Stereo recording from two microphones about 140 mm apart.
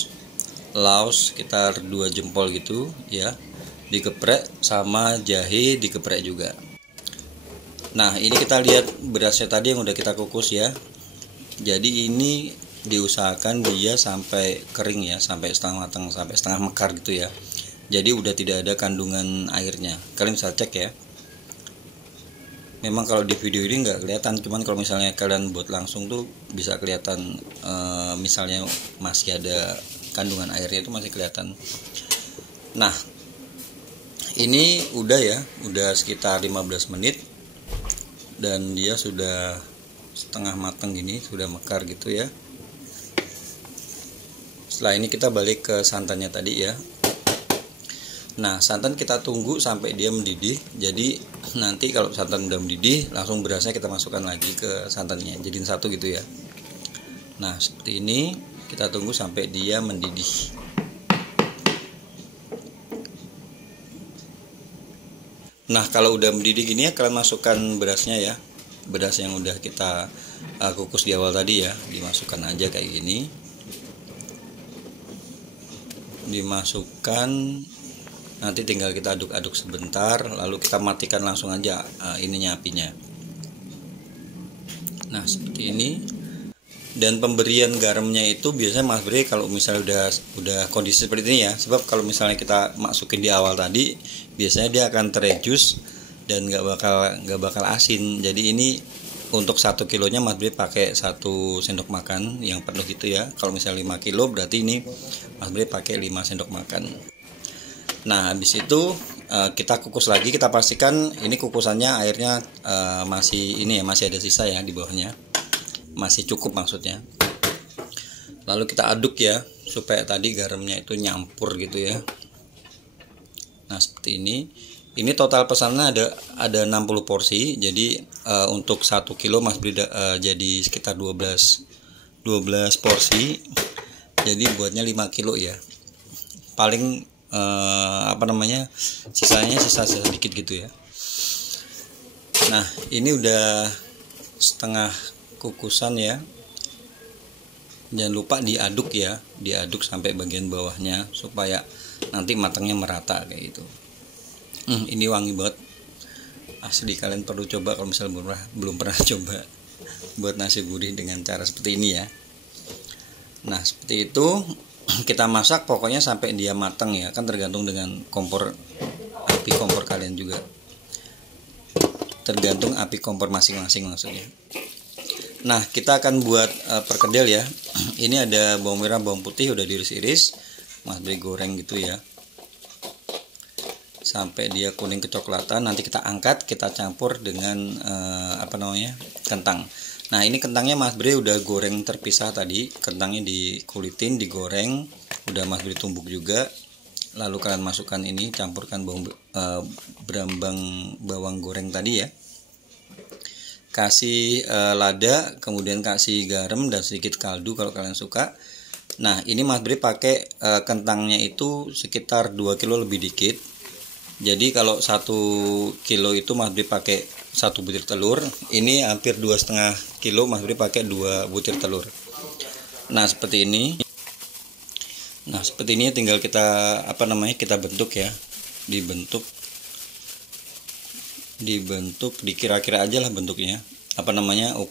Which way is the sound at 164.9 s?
35° right (ahead or behind).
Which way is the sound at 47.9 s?
35° right (ahead or behind).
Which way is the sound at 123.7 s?
45° right (ahead or behind).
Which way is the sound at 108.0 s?
50° right (ahead or behind).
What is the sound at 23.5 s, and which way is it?
Speech, 40° right (ahead or behind).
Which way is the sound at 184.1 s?
35° right (ahead or behind).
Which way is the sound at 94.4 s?
55° right (ahead or behind).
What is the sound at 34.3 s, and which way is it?
Speech, 35° right (ahead or behind).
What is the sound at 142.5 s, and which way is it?
A man's voice, 45° right (ahead or behind).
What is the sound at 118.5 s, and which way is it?
Speech, 45° right (ahead or behind).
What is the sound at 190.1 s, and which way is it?
Speech, 40° right (ahead or behind).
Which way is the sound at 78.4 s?
55° right (ahead or behind).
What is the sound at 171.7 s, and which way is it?
Speech, 40° right (ahead or behind).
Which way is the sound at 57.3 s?
45° right (ahead or behind).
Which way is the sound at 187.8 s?
40° right (ahead or behind).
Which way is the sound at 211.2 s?
35° right (ahead or behind).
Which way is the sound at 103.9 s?
35° right (ahead or behind).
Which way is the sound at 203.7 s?
35° right (ahead or behind).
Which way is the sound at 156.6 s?
50° right (ahead or behind).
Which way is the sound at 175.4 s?
40° right (ahead or behind).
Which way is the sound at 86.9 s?
45° right (ahead or behind).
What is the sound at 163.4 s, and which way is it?
Speech, 35° right (ahead or behind).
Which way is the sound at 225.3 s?
40° right (ahead or behind).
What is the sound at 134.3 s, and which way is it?
Speech, 45° right (ahead or behind).